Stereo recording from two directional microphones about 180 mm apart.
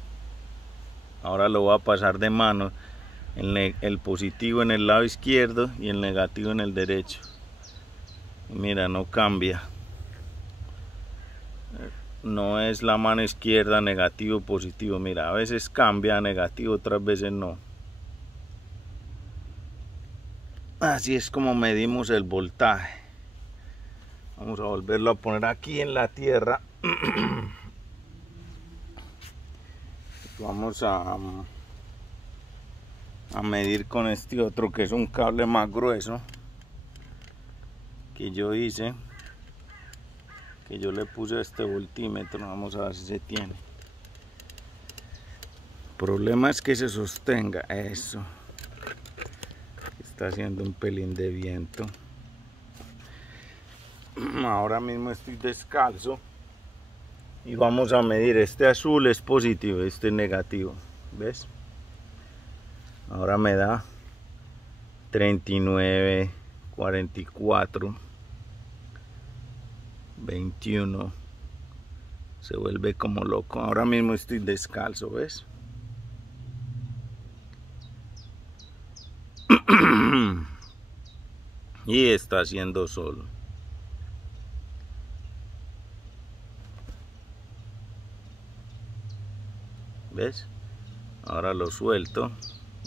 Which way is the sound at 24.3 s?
10° left (ahead or behind).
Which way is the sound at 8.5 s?
Centre (ahead or behind).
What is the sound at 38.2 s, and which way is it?
Speech, 10° left (ahead or behind).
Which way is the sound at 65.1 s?
5° left (ahead or behind).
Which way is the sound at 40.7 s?
10° left (ahead or behind).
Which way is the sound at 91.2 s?
5° left (ahead or behind).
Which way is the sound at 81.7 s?
5° left (ahead or behind).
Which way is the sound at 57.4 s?
Centre (ahead or behind).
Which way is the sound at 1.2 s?
Centre (ahead or behind).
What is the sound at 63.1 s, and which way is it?
Speech, 15° left (ahead or behind).